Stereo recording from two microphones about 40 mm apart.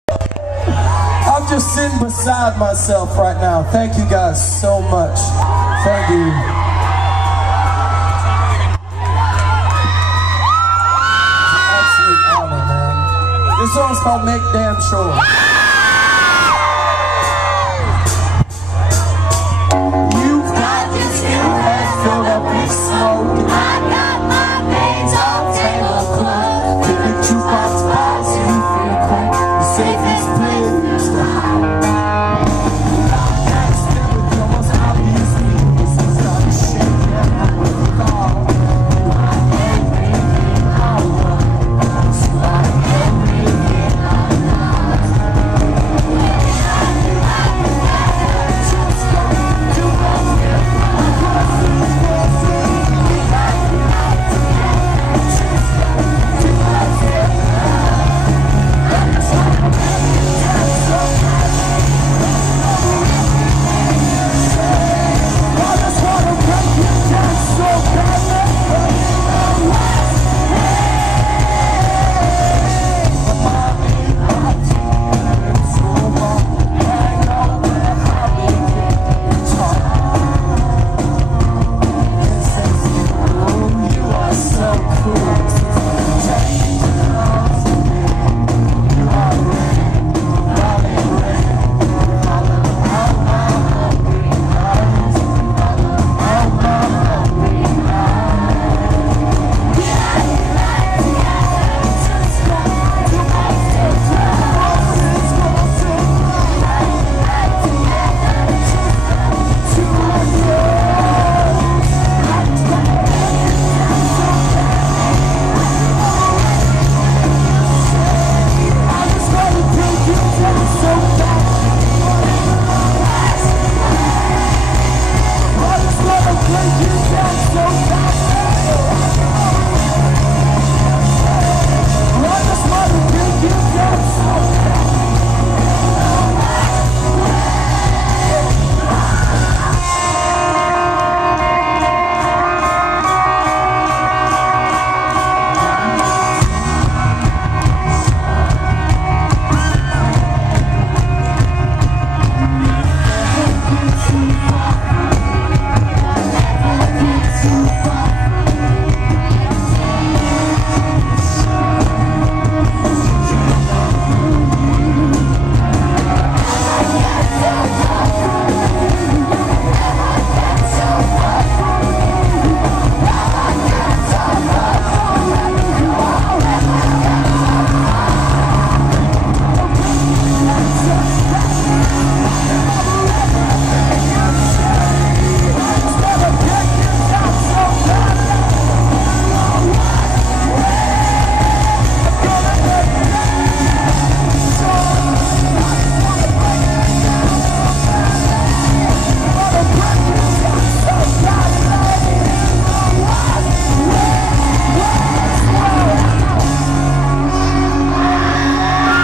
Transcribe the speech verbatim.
I'm just sitting beside myself right now. Thank you guys so much. Thank you. This song's called Make Damn Sure. You've got your skin head filled up with smoke. I got my veins all Taylor Club. To the jukebox bars, you feel quite the safest place to hide. That's still with your most obvious weakness. You start to shake your head with the call. You are everything I want. You are everything I'm not. Just go to us.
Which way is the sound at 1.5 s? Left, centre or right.
Left.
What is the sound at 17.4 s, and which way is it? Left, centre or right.
Crowd, centre.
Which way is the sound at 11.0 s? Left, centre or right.
Right.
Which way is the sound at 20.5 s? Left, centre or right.
Right.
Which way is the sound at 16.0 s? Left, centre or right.
Right.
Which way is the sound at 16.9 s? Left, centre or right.
Left.